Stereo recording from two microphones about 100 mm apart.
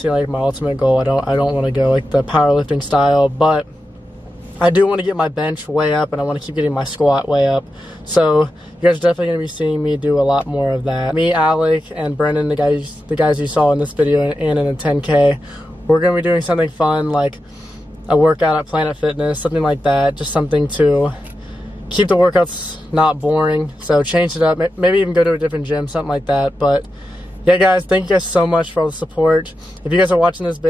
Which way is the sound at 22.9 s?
10° right (ahead or behind).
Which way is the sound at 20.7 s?
15° right (ahead or behind).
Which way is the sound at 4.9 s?
10° right (ahead or behind).